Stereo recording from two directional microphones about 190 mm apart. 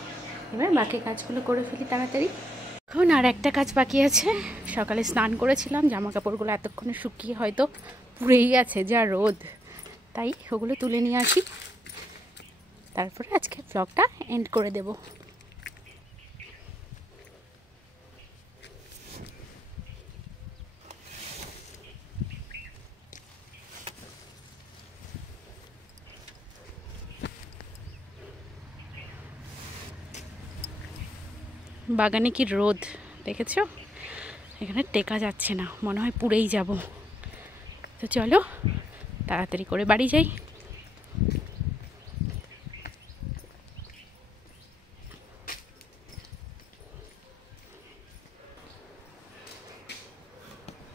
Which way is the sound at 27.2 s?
65° left (ahead or behind).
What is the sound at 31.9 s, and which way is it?
Speech, 5° right (ahead or behind).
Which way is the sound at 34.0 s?
5° right (ahead or behind).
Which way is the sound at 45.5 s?
50° left (ahead or behind).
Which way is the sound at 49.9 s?
65° left (ahead or behind).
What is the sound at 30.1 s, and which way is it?
Vehicle, 40° left (ahead or behind).